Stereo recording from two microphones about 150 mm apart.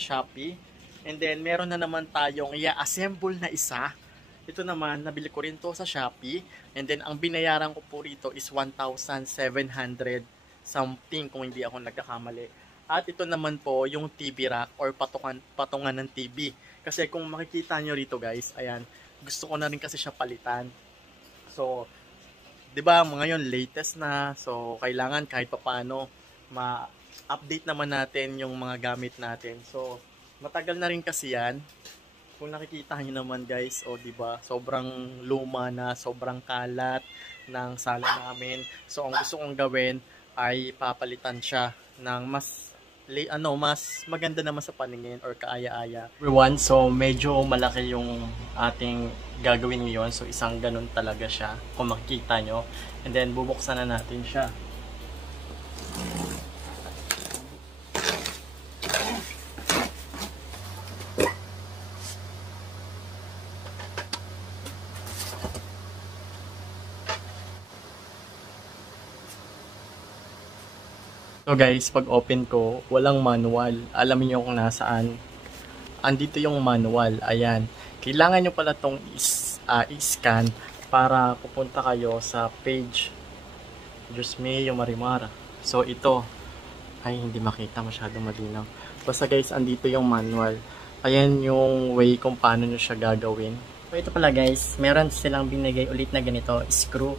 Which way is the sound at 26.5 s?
20° right (ahead or behind).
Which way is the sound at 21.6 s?
15° right (ahead or behind).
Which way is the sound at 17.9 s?
10° right (ahead or behind).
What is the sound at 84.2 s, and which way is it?
Speech, 10° right (ahead or behind).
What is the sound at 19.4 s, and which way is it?
Speech, centre (ahead or behind).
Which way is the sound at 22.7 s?
5° right (ahead or behind).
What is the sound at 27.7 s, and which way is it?
Speech, 5° right (ahead or behind).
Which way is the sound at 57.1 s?
10° right (ahead or behind).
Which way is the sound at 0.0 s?
Centre (ahead or behind).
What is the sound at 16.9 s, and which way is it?
Speech, 15° right (ahead or behind).